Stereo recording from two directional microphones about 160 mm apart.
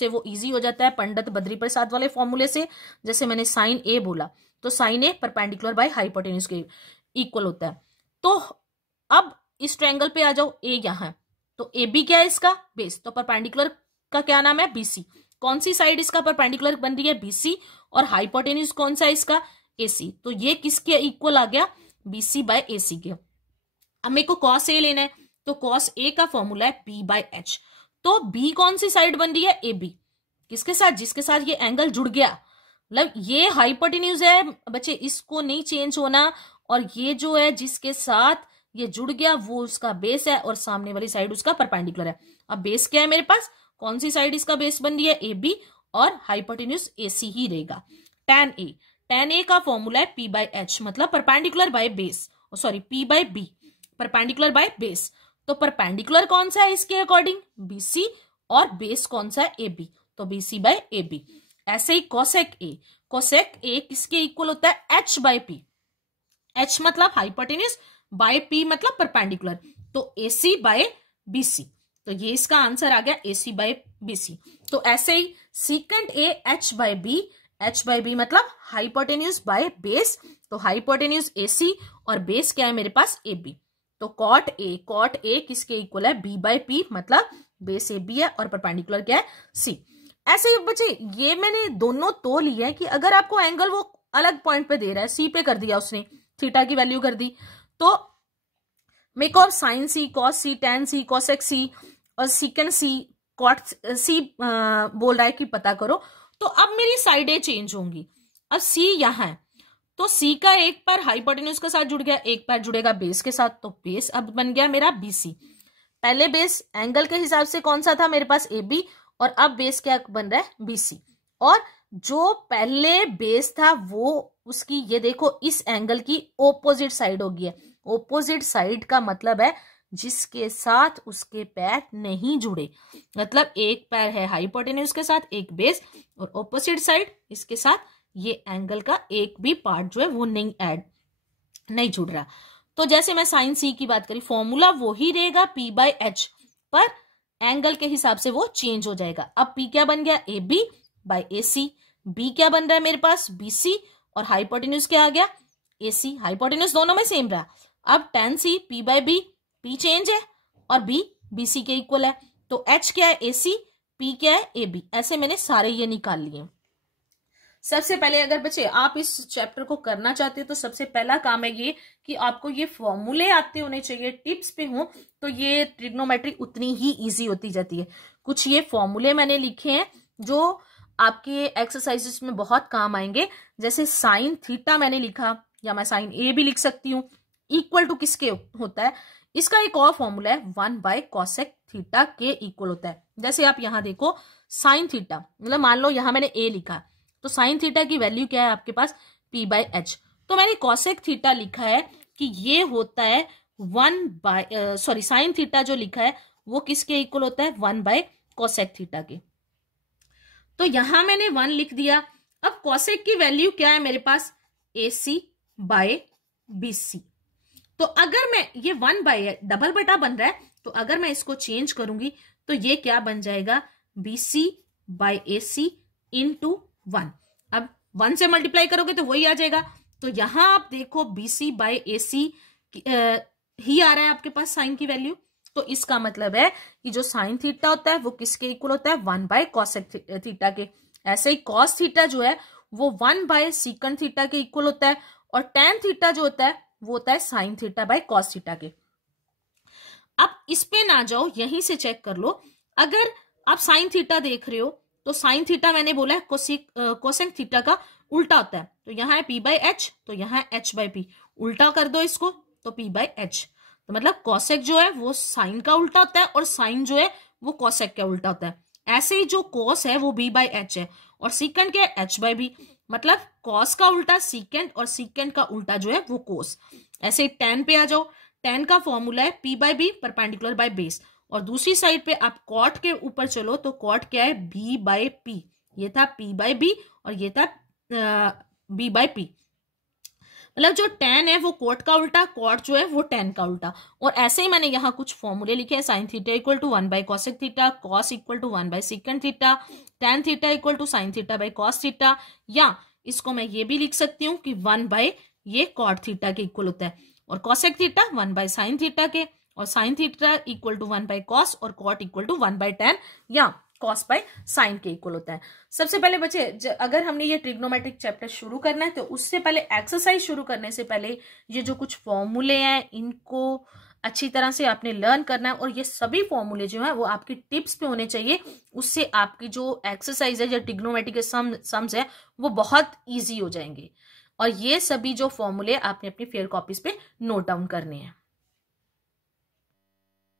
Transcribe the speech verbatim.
से वो इजी हो जाता है पंडित बद्री प्रसाद वाले फॉर्मूले से। जैसे मैंने साइन ए बोला तो sign A perpendicular by hypotenuse के इक्वल होता है। तो अब इस ट्रायंगल पे आ जाओ, ए यहाँ है तो ए बी क्या है इसका बेस, तो परपेंडिकुलर का क्या नाम है बीसी। कौन सी साइड इसका परपेंडिकुलर बन रही है बीसी और हाइपोटेन्यूज कौन सा है इसका एसी। तो ये किसके इक्वल आ गया बीसी बाय एसी के। अब मेरे को कॉस ए लेना है तो कॉस ए का फॉर्मूला है पी बाय एच। तो बी कौन सी साइड बन रही है ए बी, किसके साथ जिसके साथ ये एंगल जुड़ गया, मतलब ये हाइपोटेन्यूज है बच्चे, इसको नहीं चेंज होना, और ये जो है जिसके साथ ये जुड़ गया वो उसका बेस है और सामने वाली साइड उसका परपेंडिकुलर है। अब बेस क्या है मेरे पास, कौन सी साइड इसका बेस बन रही है ए बी और हाइपोटेन्यूज एसी ही रहेगा। टेन ए, टेन ए का फॉर्मूला है पी बाय एच, मतलब perpendicular by base, sorry P bye B, perpendicular by base. तो परपेंडिकुलर कौन सा है इसके अकॉर्डिंग बीसी और बेस कौन सा है ए बी, तो बीसी बाय ए बी। ऐसे ही कोसेक ए, कोसेक ए किसके इक्वल होता है एच बाय पी, एच मतलब हाइपोटेन्यूज बाय पी मतलब परपेंडिकुलर, तो एसी बाय बीसी। तो ये इसका आंसर आ गया एसी बाय बीसी। तो ऐसे ही secant A H bye B, H bye B मतलब हाइपोटेन्यूज बाय बेस, तो हाइपोटेन्यूज एसी और बेस क्या है मेरे पास ए बी। तो कॉट ए, कॉट ए किसके इक्वल है बी बाय पी मतलब बेस ए बी है और परपेंडिकुलर क्या है सी। ऐसे ही बच्चे ये मैंने दोनों तो लिए हैं कि अगर आपको एंगल वो अलग पॉइंट पे दे रहा है, सी पे कर दिया उसने, थीटा की वैल्यू कर दी, तो make of sine C, cos C, ten C, cosec सी और सीकेंट सी, कॉट सी बोल रहा है कि पता करो। तो अब मेरी साइडें चेंज होंगी। अब सी यहाँ है तो सी का एक पैर हाइपोटेन्यूज के साथ जुड़ गया, एक पैर जुड़ेगा बेस के साथ, तो बेस अब बन गया मेरा बीसी। पहले बेस एंगल के हिसाब से कौन सा था मेरे पास ए बी, और अब बेस क्या बन रहा है बीसी। और जो पहले बेस था वो उसकी ये देखो इस एंगल की ओपोजिट साइड होगी है। ओपोजिट साइड का मतलब है जिसके साथ उसके पैर नहीं जुड़े, मतलब एक पैर है हाइपोटेन्यूज के साथ एक बेस, और ऑपोजिट साइड इसके साथ ये एंगल का एक भी पार्ट जो है वो नहीं ऐड नहीं जुड़ रहा। तो जैसे मैं साइन सी की बात करी, फॉर्मूला वो ही रहेगा पी बाय एच, पर एंगल के हिसाब से वो चेंज हो जाएगा। अब पी क्या बन गया A B bye A C, B क्या बन रहा है मेरे पास बीसी और हाइपोटेन्यूज क्या आ गया एसी, हाइपोटेन्यूज दोनों में सेम रहा। अब ten C P bye B, P change है और बी बीसी के इक्वल है, तो एच क्या है एसी, पी क्या है ए बी। ऐसे मैंने सारे ये निकाल लिए। सबसे पहले अगर बच्चे आप इस चैप्टर को करना चाहते हो तो सबसे पहला काम है ये कि आपको ये फॉर्मूले आते होने चाहिए, टिप्स पे हो तो ये ट्रिग्नोमेट्री उतनी ही इजी होती जाती है। कुछ ये फॉर्मूले मैंने लिखे हैं जो आपके एक्सरसाइजेस में बहुत काम आएंगे, जैसे साइन थीटा मैंने लिखा, या मैं साइन ए भी लिख सकती हूँ, इक्वल टू किसके होता है, इसका एक और फॉर्मूला है वन बाय कॉसेक थीटा के इक्वल होता है। जैसे आप यहाँ देखो साइन थीटा, मतलब मान लो यहाँ मैंने ए लिखा, तो साइन थीटा की वैल्यू क्या है आपके पास, पी बाय एच। तो मैंने कॉसेक थीटा लिखा है कि ये होता है one by sorry sine theta जो लिखा है वो किसके इक्वल होता है, वन बाय कॉसेक थीटा के। तो यहां मैंने वन लिख दिया। अब कॉसेक की वैल्यू क्या है मेरे पास, ए सी बाय बी सी। तो अगर मैं ये वन बाय डबल बटा बन रहा है, तो अगर मैं इसको चेंज करूंगी तो ये क्या बन जाएगा, बी सी बाय ए सी इंटू वन। अब वन से मल्टीप्लाई करोगे तो वही आ जाएगा। तो यहां आप देखो बी सी बाय ए सी ही आ रहा है आपके पास साइन की वैल्यू। तो इसका मतलब है कि जो साइन थीटा होता है वो किसके इक्वल होता है, वन बाय कॉसेक थीटा के। ऐसे ही कॉस थीटा जो है वो वन बाय सीकंड थीटा के इक्वल होता है, और टेन थीटा जो होता है वो होता है sine theta by cos theta के। अब इस पे ना जाओ, यहीं से चेक कर लो। अगर आप साइन थीटा देख रहे हो तो साइन थीटा मैंने बोला है कोसेक कोसेक थीटा का उल्टा होता है। तो यहाँ है पी बाय एच, तो यहाँ है एच बाय पी, उल्टा कर दो इसको तो पी बाय एच। तो मतलब कोसेक जो है वो साइन का उल्टा होता है और साइन जो है वो कोसेक का उल्टा होता है। ऐसे ही जो कोस है वो बी बाय एच है और सीकेंड क्या है, एच बाय बी। मतलब कॉस का उल्टा सीकेंड और सीकेंड का उल्टा जो है वो कोस। ऐसे ही टेन पे आ जाओ, टेन का फॉर्मूला है P bye B perpendicular by base, और दूसरी साइड पे आप कॉट के ऊपर चलो तो कॉट क्या है, बी बाय पी। ये था पी बाय बी और ये था बी बाय पी। मतलब जो टेन है वो कोट का उल्टा, कॉट जो है वो टेन का उल्टा। और ऐसे ही मैंने यहाँ कुछ फॉर्मूले लिखे हैं, sine theta equal to one by cosec theta, cos equal to one by secant theta, tan theta equal to sine theta by cos theta, या इसको मैं ये भी लिख सकती हूँ कि वन बाय ये कॉट थीटा के इक्वल होता है, और cosec theta one by sine theta के, और sine theta equal to one by cos, और cot equal to one by ten या कॉस बाय साइन के इक्वल होता है। सबसे पहले बच्चे, अगर हमने ये ट्रिग्नोमेट्रिक चैप्टर शुरू करना है तो उससे पहले एक्सरसाइज शुरू करने से पहले ये जो कुछ फॉर्मूले हैं इनको अच्छी तरह से आपने लर्न करना है, और ये सभी फॉर्मूले जो है वो आपकी टिप्स पे होने चाहिए। उससे आपकी जो एक्सरसाइज है, जो ट्रिग्नोमेट्री के सम सम्स है वो बहुत ईजी हो जाएंगे। और ये सभी जो फॉर्मूले आपने अपनी फेयर कॉपीज पे नोट डाउन करने हैं।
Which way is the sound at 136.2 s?
45° left (ahead or behind).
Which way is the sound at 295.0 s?
40° left (ahead or behind).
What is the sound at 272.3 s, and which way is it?
Speech, 40° left (ahead or behind).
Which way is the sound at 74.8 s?
30° left (ahead or behind).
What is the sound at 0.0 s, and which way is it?
A woman's voice, 30° left (ahead or behind).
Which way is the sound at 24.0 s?
45° left (ahead or behind).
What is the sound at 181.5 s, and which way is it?
A woman's voice, centre (ahead or behind).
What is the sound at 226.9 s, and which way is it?
A woman's voice, 55° left (ahead or behind).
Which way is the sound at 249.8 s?
40° left (ahead or behind).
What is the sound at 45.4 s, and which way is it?
A woman's voice, 35° left (ahead or behind).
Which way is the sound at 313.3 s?
15° left (ahead or behind).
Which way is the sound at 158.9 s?
35° left (ahead or behind).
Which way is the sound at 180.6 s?
5° left (ahead or behind).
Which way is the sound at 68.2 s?
45° left (ahead or behind).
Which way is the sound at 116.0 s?
25° left (ahead or behind).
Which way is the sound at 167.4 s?
15° left (ahead or behind).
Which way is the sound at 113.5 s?
30° left (ahead or behind).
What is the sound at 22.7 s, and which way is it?
A woman's voice, 35° left (ahead or behind).